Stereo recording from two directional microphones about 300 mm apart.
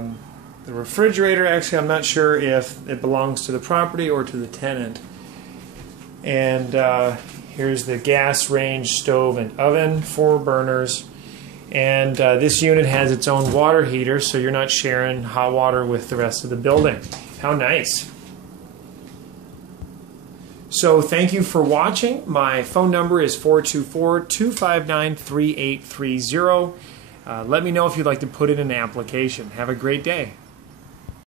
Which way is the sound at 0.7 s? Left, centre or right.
Centre.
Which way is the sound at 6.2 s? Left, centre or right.
Centre.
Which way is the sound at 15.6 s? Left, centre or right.
Centre.